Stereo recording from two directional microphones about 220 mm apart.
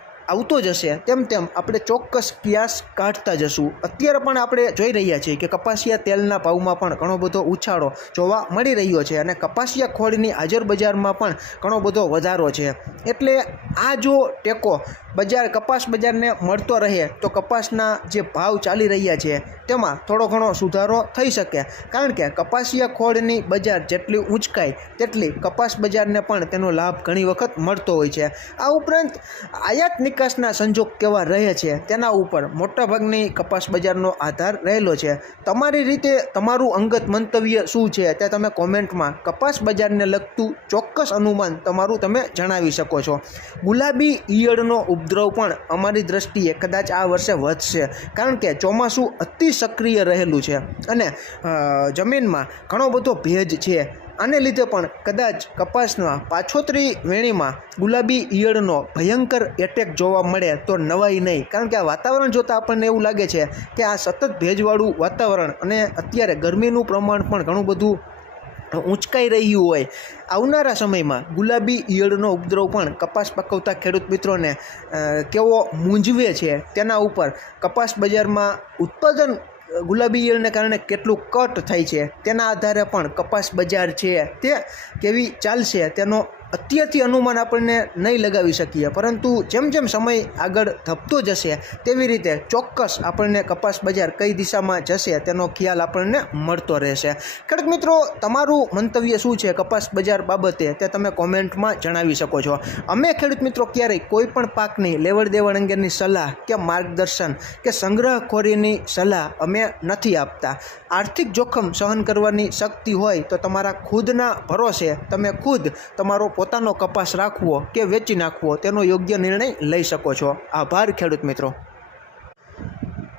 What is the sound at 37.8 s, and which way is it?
Speech, 25° left (ahead or behind).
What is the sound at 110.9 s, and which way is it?
A woman's voice, 10° left (ahead or behind).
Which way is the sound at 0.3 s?
30° left (ahead or behind).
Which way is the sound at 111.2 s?
30° left (ahead or behind).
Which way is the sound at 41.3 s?
25° left (ahead or behind).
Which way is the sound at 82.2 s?
20° left (ahead or behind).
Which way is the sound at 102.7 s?
15° left (ahead or behind).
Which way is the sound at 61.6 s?
20° left (ahead or behind).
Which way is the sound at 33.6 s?
15° left (ahead or behind).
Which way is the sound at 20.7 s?
20° left (ahead or behind).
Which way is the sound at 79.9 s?
20° left (ahead or behind).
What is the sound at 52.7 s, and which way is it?
Speech, 20° left (ahead or behind).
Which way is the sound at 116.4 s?
30° left (ahead or behind).